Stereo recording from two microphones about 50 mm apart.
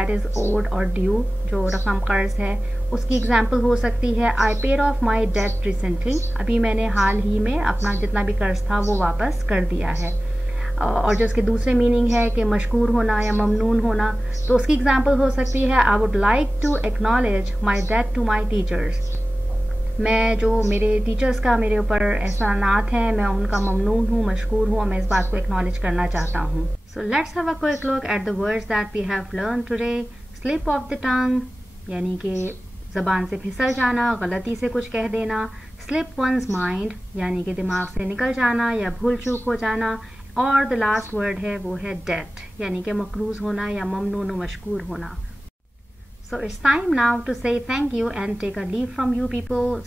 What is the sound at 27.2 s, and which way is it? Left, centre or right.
A woman's voice, centre.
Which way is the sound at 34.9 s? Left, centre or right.
Centre.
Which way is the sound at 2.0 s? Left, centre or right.
Centre.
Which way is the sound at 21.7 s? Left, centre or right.
Centre.